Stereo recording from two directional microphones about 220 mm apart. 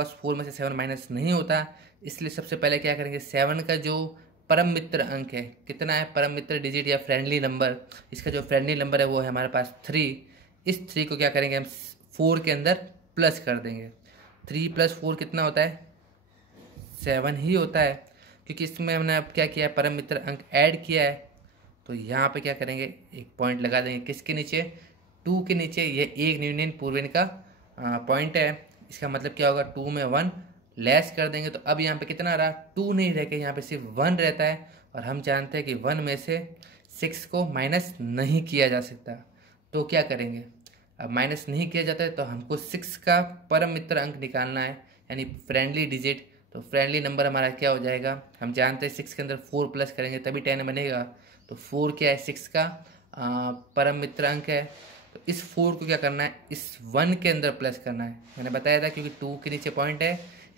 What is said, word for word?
Four में से seven minus नहीं होता, इसलिए सबसे पहले क्या करेंगे, सेवन का जो परम मित्र अंक है कितना है, परम मित्र डिजिट या फ्रेंडली नंबर, इसका जो फ्रेंडली नंबर है वो है हमारे पास थ्री। इस थ्री को क्या करेंगे हम फोर के अंदर प्लस कर देंगे। थ्री प्लस फोर कितना होता है, सेवन ही होता है, क्योंकि इसमें हमने अब क्या किया है, परम मित्र अंक ऐड किया है। तो यहाँ पे क्या करेंगे, एक पॉइंट लगा देंगे किसके नीचे, टू के नीचे। ये एक यूनियन पूर्वेन का पॉइंट है, इसका मतलब क्या होगा, टू में वन लेस कर देंगे। तो अब यहाँ पे कितना रहा, टू नहीं रह के यहाँ पे सिर्फ वन रहता है, और हम जानते हैं कि वन में से सिक्स को माइनस नहीं किया जा सकता। तो क्या करेंगे, अब माइनस नहीं किया जाता है तो हमको सिक्स का परम मित्र अंक निकालना है, यानी फ्रेंडली डिजिट। तो फ्रेंडली नंबर हमारा क्या हो जाएगा, हम जानते हैं सिक्स के अंदर फोर प्लस करेंगे तभी टेन बनेगा। तो फोर क्या है, सिक्स का आ, परम मित्र अंक है। तो इस फोर को क्या करना है, इस वन के अंदर प्लस करना है। मैंने बताया था क्योंकि टू के नीचे पॉइंट है,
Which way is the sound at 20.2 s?
50° right (ahead or behind).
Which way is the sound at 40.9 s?
50° right (ahead or behind).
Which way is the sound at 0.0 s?
45° right (ahead or behind).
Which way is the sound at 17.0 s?
50° right (ahead or behind).